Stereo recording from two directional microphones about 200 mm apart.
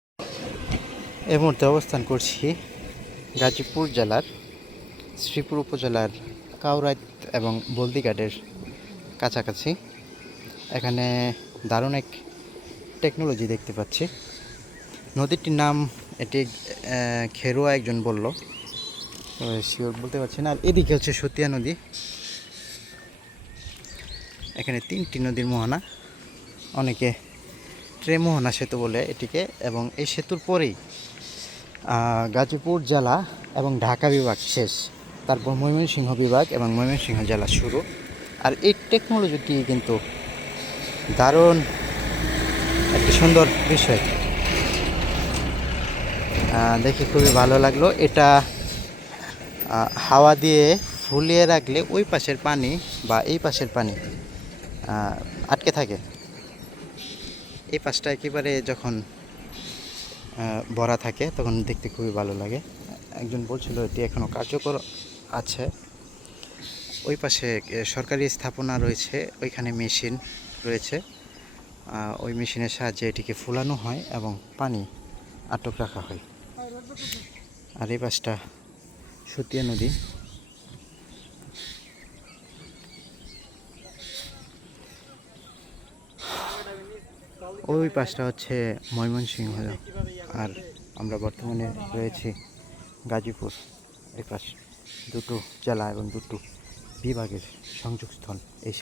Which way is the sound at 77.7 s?
5° left (ahead or behind).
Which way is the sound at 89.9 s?
20° right (ahead or behind).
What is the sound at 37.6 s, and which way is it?
Speech, 60° right (ahead or behind).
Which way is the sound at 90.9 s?
Centre (ahead or behind).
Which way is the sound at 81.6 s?
60° right (ahead or behind).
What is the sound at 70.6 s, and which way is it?
Speech, centre (ahead or behind).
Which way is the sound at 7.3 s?
5° left (ahead or behind).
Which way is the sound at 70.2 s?
15° right (ahead or behind).